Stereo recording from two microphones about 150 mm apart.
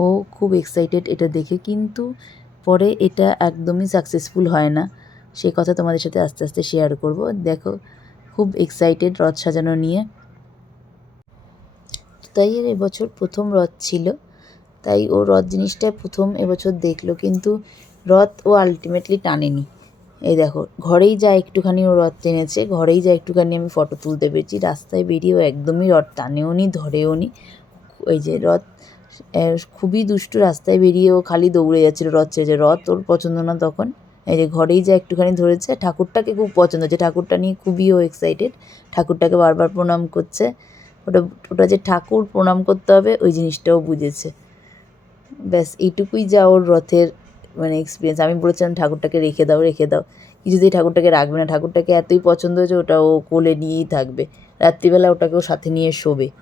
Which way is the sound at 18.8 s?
25° left (ahead or behind).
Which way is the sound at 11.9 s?
30° left (ahead or behind).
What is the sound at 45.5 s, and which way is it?
Speech, 20° left (ahead or behind).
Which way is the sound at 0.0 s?
20° left (ahead or behind).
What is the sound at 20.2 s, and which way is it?
Speech, 20° left (ahead or behind).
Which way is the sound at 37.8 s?
20° left (ahead or behind).